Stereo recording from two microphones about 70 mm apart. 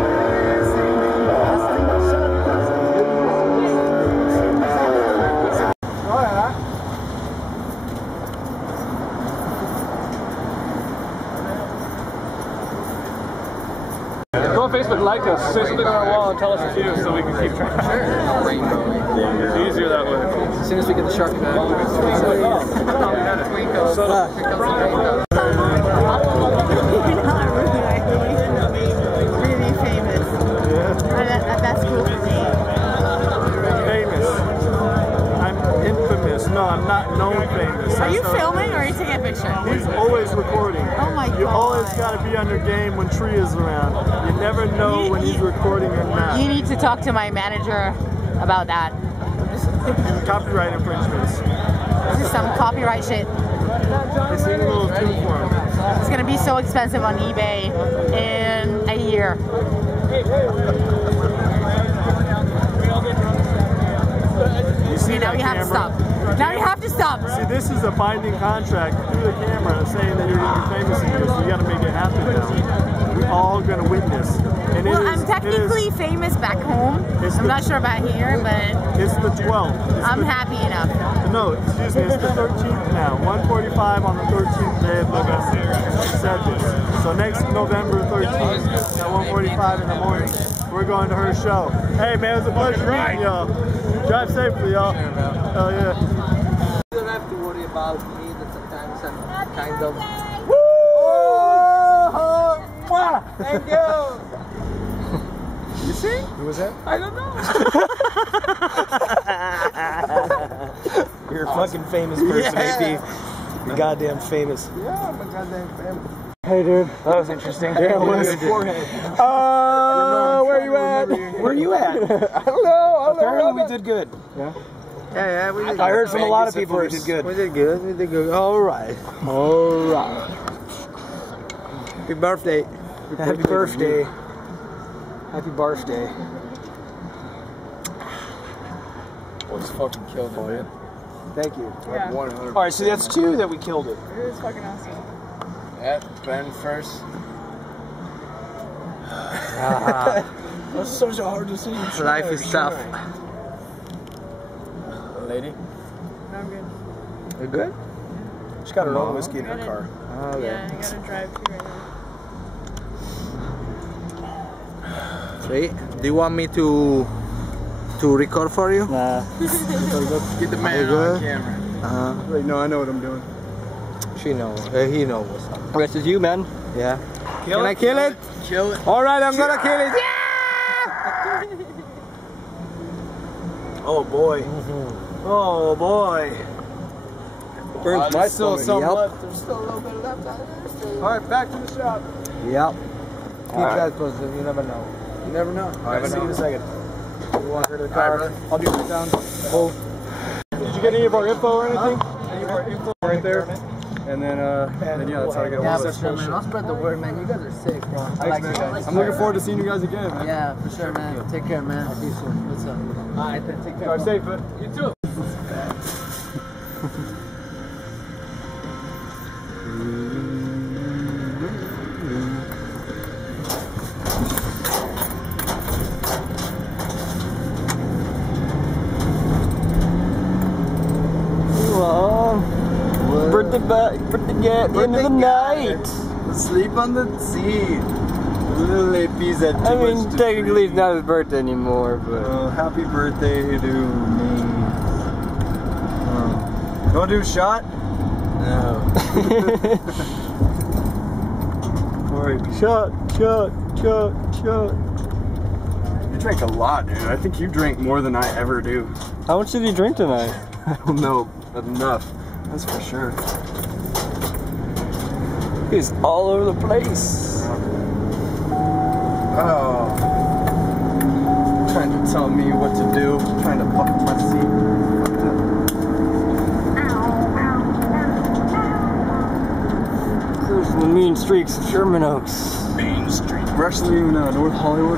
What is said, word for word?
Go on Facebook and like us. Say something on our wall and tell us a few so we can keep track. Sure. Rainbow. It's easier that way. As soon as we get the shark back. Oh, so, uh, You're not rude, I think. Really famous. Yeah. That, that's cool for me. Famous. I'm infamous. No, I'm not known famous. Are you filming or are you taking a picture? He's always recording. Oh my god. You always got to be on your game when Tree is around. You never know you, when he's you, recording or not. You need to talk to my manager about that. Copyright infringements. This is some copyright shit. It's a little too for him. It's gonna be so expensive on eBay in a year. You see, now you have to stop. Now you have to stop. See, this is a binding contract through the camera saying that you're gonna be famous in years. So you gotta make it happen now. We're all gonna witness. And well, it is, I'm technically is, famous back home. I'm the, not sure about here, but it's the twelfth. It's I'm the, happy enough. No, excuse me, it's the thirteenth now. one forty-five on the thirteenth day of November. Said this. So next November thirteenth at one forty-five in the morning, we're going to her show. Hey man, it was a pleasure meeting y'all. Drive safely, y'all. Hell yeah. You don't have to worry about me that sometimes I'm kind of. Woo! Oh, thank you. You see? Who was that? I don't know. You're a awesome. Fucking famous person, yeah. A P. You're goddamn famous. Yeah, I'm a goddamn famous. Hey, dude. That was interesting. Yeah, where's your forehead? Uh, where are you at? Where are you at? I don't know. I don't Apparently know. we did good. Yeah? Yeah, yeah, we did I good. heard from a lot of people we did good. We did good. We did good. All right. All right. Happy birthday. Happy birthday. Happy birthday. Boys fucking killed it, man. Thank you. Yeah. Like one hundred percent. Alright, so that's two that we killed it. It was fucking awesome. Yeah, Ben first. Ah. That's such a hard decision. Life is tough. Lady? I'm good. You good? She's got her own whiskey in her car. Oh, yeah. Yeah, I gotta drive too right now. Sweet. Do you want me to to record for you? Nah. Get the man on camera. Uh-huh. Wait, no, I know what I'm doing. She knows. Uh, he knows what's up. The rest is you, man. Yeah. Kill Can it, I kill it? it? Kill it. All right, I'm gonna kill it. Yeah! Oh boy. Mm-hmm. Oh boy. Burns oh, my still some yep. left. There's still a little bit left out there. All right, back to the shop. Yep. Keep right. that close. You never know. You never know. All right, see you in a second. We'll walk her to the car. Right, I'll do it down. Oh. Did you get any of our info or anything? Huh? Any of our info right there? And then, uh, and then yeah, that's how I get a hold of that man. I'll spread the word, man. You guys are sick, bro. Thanks, I like man. You guys. I'm looking forward to seeing you guys again, man. Yeah, for sure, man. Take care, man. I'll see you soon. What's up? All right, then. Take care. Drive safe, man. You too. Put the back, put the get into the night. Sleep on the seat. Little A P's had too I mean, much technically it's not his birthday anymore, but. Oh, happy birthday to me. Oh. You wanna do a shot? No. Alright, shot, shot, shot, shot. You drink a lot, dude. I think you drink more than I ever do. How much did you drink tonight? I don't know. Enough. That's for sure. He's all over the place. Oh. Trying to tell me what to do. Trying to fuck my seat. Cruising the mean streets of Sherman Oaks. Main Street. We're actually in uh, North Hollywood.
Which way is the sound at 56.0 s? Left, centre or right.
Centre.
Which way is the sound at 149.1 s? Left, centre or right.
Centre.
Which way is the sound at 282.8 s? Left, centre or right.
Centre.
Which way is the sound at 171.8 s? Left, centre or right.
Centre.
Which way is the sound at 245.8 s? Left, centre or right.
Centre.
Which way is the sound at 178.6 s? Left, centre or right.
Centre.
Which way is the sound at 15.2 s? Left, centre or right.
Centre.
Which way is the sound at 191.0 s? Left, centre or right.
Centre.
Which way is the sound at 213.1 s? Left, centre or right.
Centre.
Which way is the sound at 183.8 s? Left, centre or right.
Centre.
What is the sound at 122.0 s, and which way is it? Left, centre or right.
Speech, centre.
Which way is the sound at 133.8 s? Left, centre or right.
Left.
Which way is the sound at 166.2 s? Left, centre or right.
Left.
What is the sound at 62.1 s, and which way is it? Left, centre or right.
Vehicle, centre.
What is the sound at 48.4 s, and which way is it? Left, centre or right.
Speech, centre.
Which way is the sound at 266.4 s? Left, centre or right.
Centre.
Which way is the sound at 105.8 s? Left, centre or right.
Centre.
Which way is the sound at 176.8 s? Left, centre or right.
Centre.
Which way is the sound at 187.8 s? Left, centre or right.
Centre.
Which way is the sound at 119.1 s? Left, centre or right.
Centre.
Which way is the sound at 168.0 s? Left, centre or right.
Left.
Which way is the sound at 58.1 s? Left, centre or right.
Centre.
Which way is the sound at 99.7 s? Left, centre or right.
Centre.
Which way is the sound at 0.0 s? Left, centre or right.
Centre.